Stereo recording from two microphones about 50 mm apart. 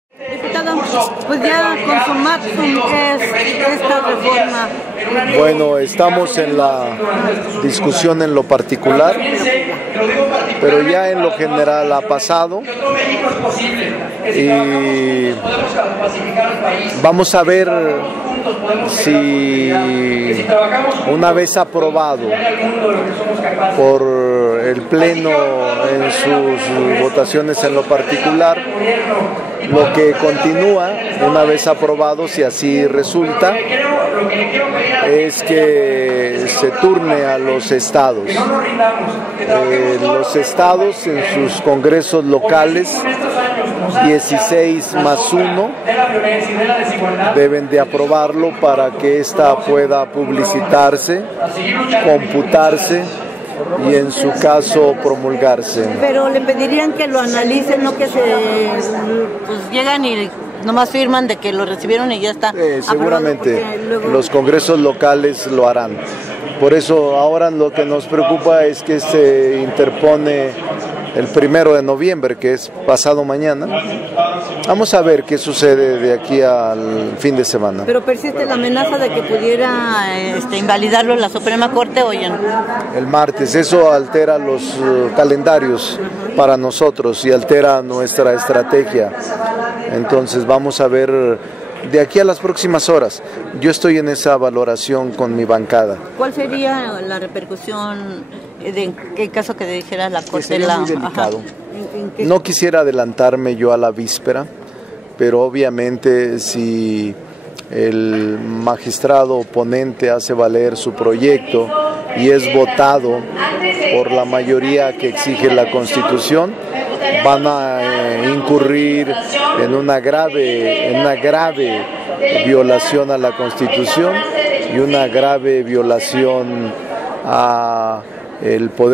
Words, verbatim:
¿Podría conformar esta reforma? Bueno, estamos en la discusión en lo particular, pero ya en lo general ha pasado y vamos a ver si una vez aprobado por el Pleno en sus votaciones en lo particular, lo que continúa, una vez aprobado, si así resulta, es que se turne a los estados. Eh, los estados en sus congresos locales, dieciséis más uno, deben de aprobarlo para que ésta pueda publicitarse, computarse y en su caso promulgarse. Pero le pedirían que lo analicen, no que se pues llegan y nomás firman de que lo recibieron y ya está. Eh, seguramente luego... los congresos locales lo harán. Por eso ahora lo que nos preocupa es que se interpone el primero de noviembre, que es pasado mañana. Vamos a ver qué sucede de aquí al fin de semana. ¿Pero persiste la amenaza de que pudiera este, invalidarlo la Suprema Corte o ya no? El martes. Eso altera los uh, calendarios para nosotros y altera nuestra estrategia. Entonces vamos a ver de aquí a las próximas horas. Yo estoy en esa valoración con mi bancada. ¿Cuál sería la repercusión de en qué caso que dijera la Corte? Sería la... muy delicado. No quisiera adelantarme yo a la víspera, pero obviamente si el magistrado ponente hace valer su proyecto y es votado por la mayoría que exige la Constitución, van a eh, incurrir en una grave, en una grave violación a la Constitución y una grave violación a el poder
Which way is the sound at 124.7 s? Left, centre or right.
Right.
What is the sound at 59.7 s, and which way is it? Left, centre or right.
A woman's voice, centre.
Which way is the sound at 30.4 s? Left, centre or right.
Right.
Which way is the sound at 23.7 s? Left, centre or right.
Right.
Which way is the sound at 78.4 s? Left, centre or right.
Left.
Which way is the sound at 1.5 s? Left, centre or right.
Left.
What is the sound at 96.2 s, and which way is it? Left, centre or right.
Speech, left.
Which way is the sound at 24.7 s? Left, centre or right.
Right.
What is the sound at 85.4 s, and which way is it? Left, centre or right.
A man's voice, centre.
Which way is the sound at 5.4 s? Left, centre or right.
Right.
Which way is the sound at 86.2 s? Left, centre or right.
Right.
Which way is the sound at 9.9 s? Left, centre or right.
Right.